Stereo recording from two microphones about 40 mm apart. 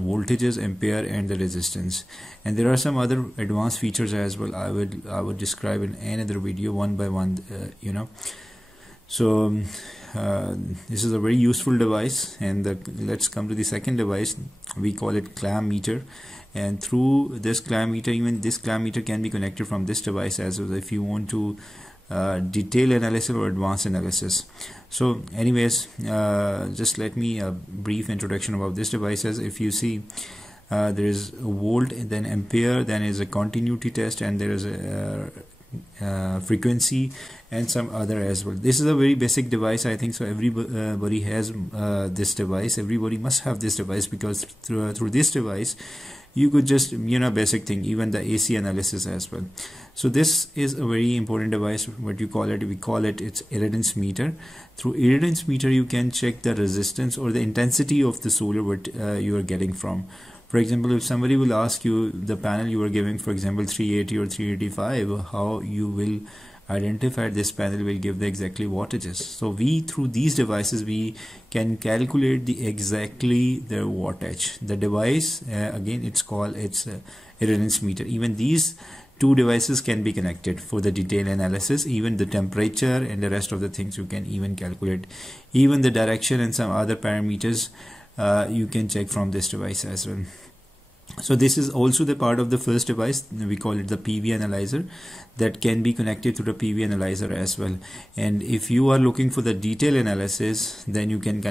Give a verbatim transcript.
voltages, ampere, and the resistance. And there are some other advanced features as well. I would I would describe in another video one by one. Uh, you know, so um, uh, this is a very useful device. And the, let's come to the second device. We call it clamp meter. And through this clamp meter, even this clamp meter can be connected from this device as well if you want to uh, detail analysis or advanced analysis. So anyways, uh, just let me a brief introduction about this device. As if you see, uh, there is a volt, then ampere, then is a continuity test, and there is a uh, uh, frequency and some other as well. This is a very basic device, I think so everybody has uh, this device. Everybody must have this device, because through, uh, through this device you could just, you know, basic thing, even the A C analysis as well. So this is a very important device. What you call it, we call it it's irradiance meter. Through irradiance meter you can check the resistance or the intensity of the solar what uh, you are getting from. For example, if somebody will ask you the panel you are giving, for example three eighty or three eighty-five, how you will identify this panel will give the exactly wattages. So we, through these devices, we can calculate the exactly the wattage. The device uh, again, it's called it's uh, irradiance meter. Even these two devices can be connected for the detailed analysis. Even the temperature and the rest of the things you can even calculate. Even the direction and some other parameters uh, you can check from this device as well. So this is also the part of the first device. We call it the P V analyzer, that can be connected to the P V analyzer as well. And if you are looking for the detailed analysis, then you can connect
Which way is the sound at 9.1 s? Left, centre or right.
Centre.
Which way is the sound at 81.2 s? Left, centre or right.
Centre.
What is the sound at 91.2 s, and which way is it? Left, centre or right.
Speech, centre.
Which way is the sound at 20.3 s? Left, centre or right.
Centre.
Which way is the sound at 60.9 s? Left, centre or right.
Centre.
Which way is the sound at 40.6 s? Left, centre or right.
Centre.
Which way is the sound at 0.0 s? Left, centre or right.
Centre.